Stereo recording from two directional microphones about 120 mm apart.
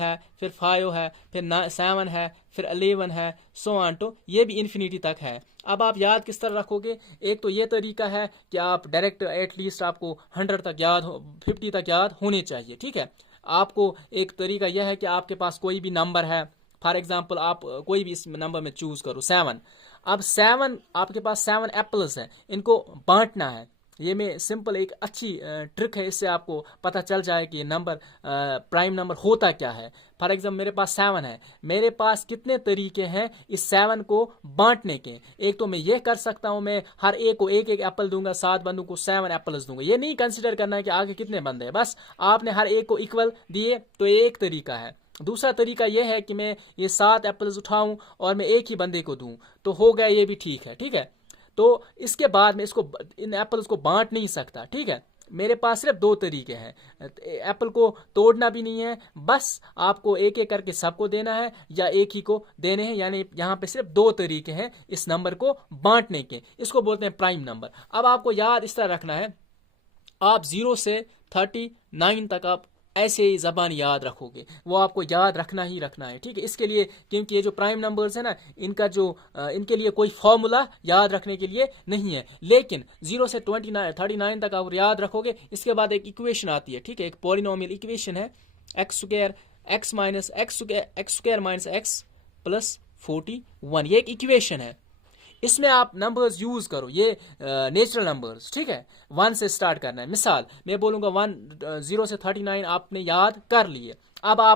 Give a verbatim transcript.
है, फिर फाइव है, फिर सेवन है, फिर अलेवन है, सो ऑन टू ये भी इन्फिनिटी तक है। अब आप याद किस तरह रखोगे? एक तो ये तरीका है कि आप डायरेक्ट एटलीस्ट आपको हंड्रेड तक याद हो, फिफ्टी तक याद होने चाहिए, ठीक है। आपको एक तरीका यह है कि आपके पास कोई भी नंबर है, फॉर एग्जाम्पल आप कोई भी इस नंबर में चूज करो सेवन। अब सेवन आपके पास सेवन एप्पल्स है, इनको बांटना है। ये में सिंपल एक अच्छी ट्रिक है, इससे आपको पता चल जाए कि ये नंबर प्राइम नंबर होता क्या है। फॉर एग्जाम्पल मेरे पास सेवन है, मेरे पास कितने तरीके हैं इस सेवन को बांटने के। एक तो मैं ये कर सकता हूं, मैं हर एक को एक एक एप्पल दूंगा, सात बंदों को सेवन एप्पल्स दूंगा। ये नहीं कंसिडर करना है कि आगे कितने बंदे हैं, बस आपने हर एक को इक्वल दिए, तो ये एक तरीका है। दूसरा तरीका यह है कि मैं ये सात एप्पल्स उठाऊं और मैं एक ही बंदे को दूं, तो हो गया, ये भी ठीक है, ठीक है। तो इसके बाद मैं इसको इन एप्पल्स को बांट नहीं सकता, ठीक है। मेरे पास सिर्फ दो तरीके हैं, एप्पल को तोड़ना भी नहीं है, बस आपको एक एक करके सबको देना है या एक ही को देने हैं, यानी यहाँ पे सिर्फ दो तरीके हैं इस नंबर को बांटने के। इसको बोलते हैं प्राइम नंबर। अब आपको याद इस तरह रखना है, आप जीरो से थर्टी नाइन तक आप ऐसे ही ज़बान याद रखोगे, वो आपको याद रखना ही रखना है, ठीक है। इसके लिए क्योंकि ये जो प्राइम नंबर्स है ना, इनका जो इनके लिए कोई फॉर्मूला याद रखने के लिए नहीं है, लेकिन जीरो से ट्वेंटी नाइन थर्टी नाइन तक आप याद रखोगे। इसके बाद एक इक्वेशन आती है, ठीक है, एक पॉलिनोमियल इक्वेशन है, x square x minus x x square minus x plus forty one, ये एक इक्वेशन है। इसमें आप नंबर्स यूज करो, ये नेचुरल नंबर्स, ठीक है। वन से स्टार्ट करना है। मिसाल मैं बोलूंगा वन जीरो से थर्टी नाइन आपने याद कर लिए। अब आप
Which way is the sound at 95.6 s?
35° left (ahead or behind).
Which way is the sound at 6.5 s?
50° left (ahead or behind).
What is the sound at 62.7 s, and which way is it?
Speech, 40° left (ahead or behind).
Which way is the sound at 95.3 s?
60° left (ahead or behind).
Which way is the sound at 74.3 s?
35° left (ahead or behind).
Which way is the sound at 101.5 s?
35° left (ahead or behind).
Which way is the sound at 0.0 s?
65° left (ahead or behind).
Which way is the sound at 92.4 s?
90° left.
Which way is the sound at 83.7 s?
40° left (ahead or behind).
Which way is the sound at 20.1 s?
40° left (ahead or behind).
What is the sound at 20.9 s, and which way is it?
Speech, 40° left (ahead or behind).